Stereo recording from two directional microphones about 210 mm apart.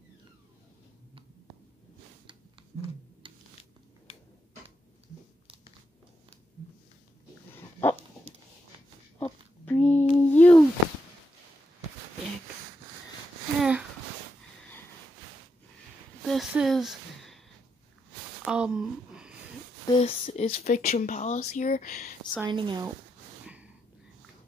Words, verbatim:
Oh, up you. Yeah. This is um. This is Fiction Palace here, signing out.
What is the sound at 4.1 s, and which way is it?
Tick-tock, 30° left (ahead or behind).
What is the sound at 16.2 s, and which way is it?
A woman's voice, centre (ahead or behind).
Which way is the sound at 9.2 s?
10° left (ahead or behind).